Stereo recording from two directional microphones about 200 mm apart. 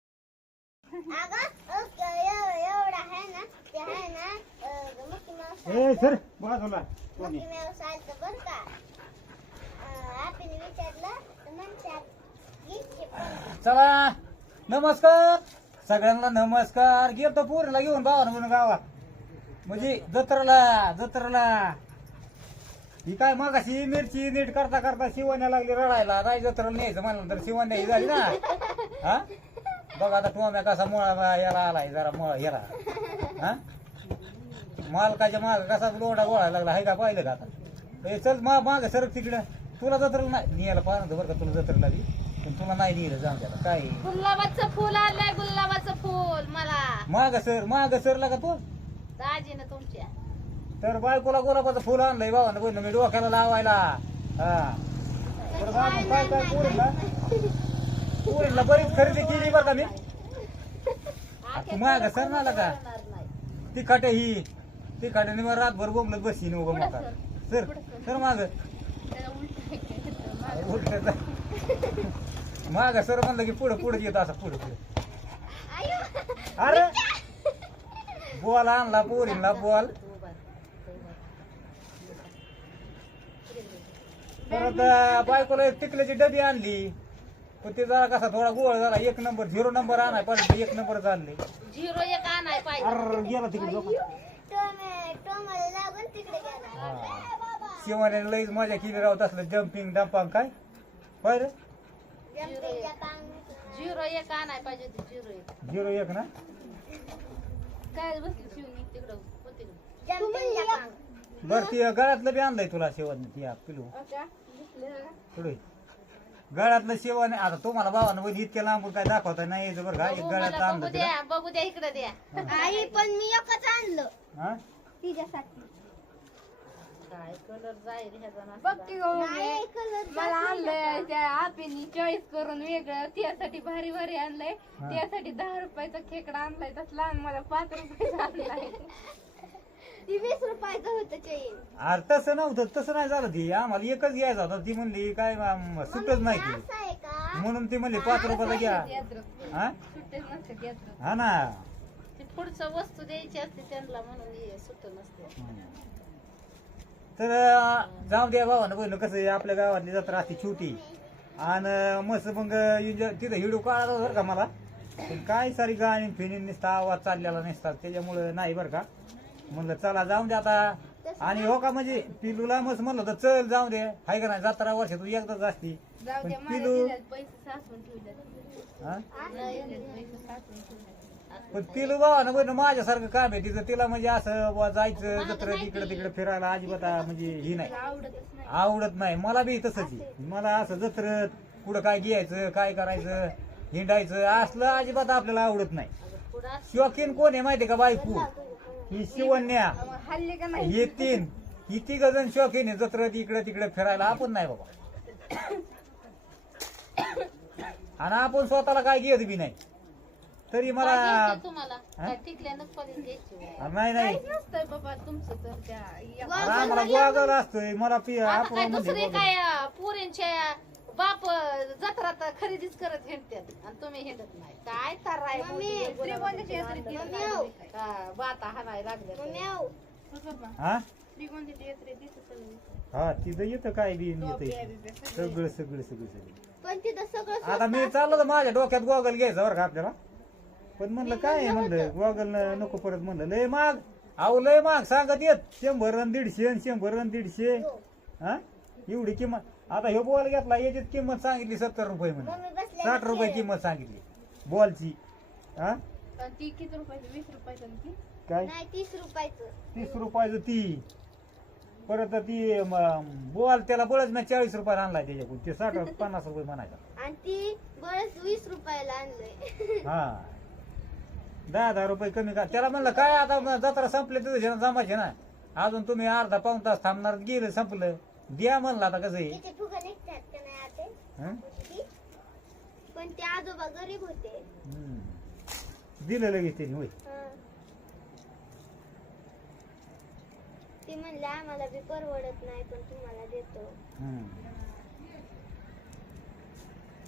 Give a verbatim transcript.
एवढा आहे ना ते आहे ना मक्की माऊस ए सर बाजूला मक्की माऊस आलतं बरं का आपण विचारलं तर म्हणतात चला नमस्कार सगळ्यांना नमस्कार. गेलो पोरीला घेऊन भावानं गावात म्हणजे जत्राला जत्राला ही काय मागाशी मिरची नीट करता करता शिवण्या लागली रडायला. राय जत्राला न्यायचं म्हणलं तर शिवण्या ही झाली ना. हा बघा आता टोम्या कसा मुळा याला आलाय जरा मुळा याला हा मालकाच्या माग कसा लोडा गोळायला लागला हाय का पाहिलं का आता. ए चल मा माग सरक तिकडं तुला जत्राला नाही न्यायला पाहणं बरं का तुला जत्राला बी पण तुला नाही नेलं जाऊन त्याला काय गुलाबाचं फुल आणलंय गुलाबाचं फुल मला माग सर माग सरला का तू दाजीनं तुमच्या तर बायकोला गुलाबाचं फुल आणलंय बाबा बहिण मी डोक्याला लावायला. हा तर काय काय पोरीला पोरीला बरीच खरेदी केली बरं का मी. तू माग सर ना का ती खाटे ही ती खाट्याने मग रातभर बोंबलत बसली न उभं मग सर सर माग उलट माग सर म्हणलं की पुढे पुढे येत असं पुढे पुढे. अरे बॉल आणला पोरीला बॉल परत बायकोला एक टिकल्याची डबी आणली पण ते जरा कसा थोडा गोळ झाला. एक नंबर झिरो नंबर आणाय पाहिजे एक नंबर आणले झिरो एक आणाय पाहिजे. अरे गेला तिकडे शिवाने लईच मजा केली राहत असलं जम्पिंग डंपांग काय बर झिरो एक आणाय पाहिजे झिरो एक झिरो एक ना काय बसली शिवनी तिकडं बर ती गळ्यातलं बी आणलंय तुला शेवण ती पिलू पुढे गळ्यातलं शेवण आता तुम्हाला भावानं बघ इतक्या लांबून काय दाखवता नाही यायचं बरं का एक गळ्यात आणलं बघू द्या इकडे द्या आई पण मी एकच आणलं हा तिच्यासाठी काय कलर जाईल ह्याचा मला आणलंय त्या आपेनी चॉईस करून वेगळं त्यासाठी भारी भारी आणलंय त्यासाठी दहा रुपयाचा खेकडा आणलाय तसला मला पाच रुपयाचा आणलाय ती वीस रुपयाचं होतं चेन. अरे तसं नव्हतं तसं नाही झालं ती आम्हाला एकच घ्यायचा होता ती म्हणली काय सुटच नाही ती म्हणून ती म्हणली पाच रुपयाचा घ्या हा ना पुढचं वस्तू द्यायची असते त्यांना म्हणून सुट नसते. तर जाऊ द्या भावानं बहिण कसं आपल्या गावातली जत्रा असते छोटी आणि मस्त मग तिथं हिडू काढायला बरं का मला पण काय सारी गाणी फिनीन नसता आवाज चाललेला नसतात त्याच्यामुळे नाही बरं का म्हणलं चला जाऊन दे आता. आणि हो का म्हणजे पिलूला मस्त म्हणलं तर चल जाऊ दे हाय का नाही जत्रा वर्ष तू एकदाच असती पण पिलू पण पिलू भावानं बहिण माझ्यासारखं काम आहे तिचं तिला म्हणजे असं जायचं जत्रा तिकडे तिकडे फिरायला अजिबात म्हणजे ही नाही आवडत नाही. मला बी तसंच मला असं जत्रेत कुठं काय घ्यायचं काय करायचं हिंडायचं असलं अजिबात आपल्याला आवडत नाही. शौकीन कोण आहे माहितीये का बायको ही शिवण्या हे तीन ही तिघ जण शौकीन आहे जत्रेत इकडे तिकडे फिरायला आपण नाही बाबा आणि आपण स्वतःला काय घेत बी नाही तरी मला नाही नाही आम्हाला गोळा असतोय मला पुरींच्या बाप जत्रात खरेदीच करत हिंडतात आणि तुम्ही हिंडत नाही काय तर बाता हाणाय लागले हा तिथं येतं काय बी येत सगळं सगळं सगळं सगळं. आता मी चाललो तर माझ्या डोक्यात गॉगल घ्यायचं बरं का आपल्याला पण म्हणलं काय म्हणलं गॉगल नको परत म्हणलं लय माग अहो लय माग सांगत येत शंभर रन दीडशे शंभर रन दीडशे हा एवढी किंमत. आता हे बॉल घेतला याची किंमत सांगितली सत्तर रुपये म्हणजे साठ रुपये किंमत सांगितली बॉलची. हा ती किती रुपयाची वीस रुपयाचं काय तीस रुपयाचं तीस रुपयाचं ती परत ती बॉल त्याला बळच मी चाळीस रुपयाला आणलाय त्याच्याकडून ते साठ पन्नास रुपये म्हणायचा आणि ती बळच वीस रुपयाला आणलंय. हा दहा दहा रुपये कमी का त्याला म्हणलं काय आता जत्रा संपले तर जमायचे ना अजून तुम्ही अर्धा पाऊन तास थांबणार गेलं संपलं द्या म्हणलं आता कसं आहे पण ते आजोबा गरीब होते दिलं लगेच त्यांनी होय ते म्हणले आम्हाला बी परवडत नाही पण तुम्हाला देतो.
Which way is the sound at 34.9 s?
15° right (ahead or behind).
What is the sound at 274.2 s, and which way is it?
A man's voice, 15° right (ahead or behind).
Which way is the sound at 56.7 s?
15° right (ahead or behind).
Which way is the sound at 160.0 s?
15° right (ahead or behind).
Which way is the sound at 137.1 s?
Centre (ahead or behind).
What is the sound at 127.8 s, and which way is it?
A child's voice, centre (ahead or behind).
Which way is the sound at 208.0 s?
15° right (ahead or behind).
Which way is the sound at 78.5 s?
15° right (ahead or behind).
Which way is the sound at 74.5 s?
Centre (ahead or behind).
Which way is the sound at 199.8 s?
Centre (ahead or behind).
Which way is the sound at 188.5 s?
15° right (ahead or behind).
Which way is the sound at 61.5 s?
10° right (ahead or behind).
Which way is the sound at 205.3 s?
Centre (ahead or behind).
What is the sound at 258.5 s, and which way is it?
A child's voice, 5° left (ahead or behind).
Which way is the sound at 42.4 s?
35° right (ahead or behind).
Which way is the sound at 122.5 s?
55° left (ahead or behind).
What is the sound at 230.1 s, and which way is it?
A man's voice, 5° right (ahead or behind).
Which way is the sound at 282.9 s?
5° left (ahead or behind).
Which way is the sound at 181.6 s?
15° right (ahead or behind).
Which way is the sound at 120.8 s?
Centre (ahead or behind).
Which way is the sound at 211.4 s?
Centre (ahead or behind).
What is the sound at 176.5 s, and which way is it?
A man's voice, 15° right (ahead or behind).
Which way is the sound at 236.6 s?
5° left (ahead or behind).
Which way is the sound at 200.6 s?
15° right (ahead or behind).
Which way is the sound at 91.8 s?
Centre (ahead or behind).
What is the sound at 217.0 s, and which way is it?
A man's voice, 15° right (ahead or behind).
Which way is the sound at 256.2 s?
Centre (ahead or behind).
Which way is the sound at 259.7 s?
10° right (ahead or behind).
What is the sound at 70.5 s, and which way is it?
Clip-clop, 20° right (ahead or behind).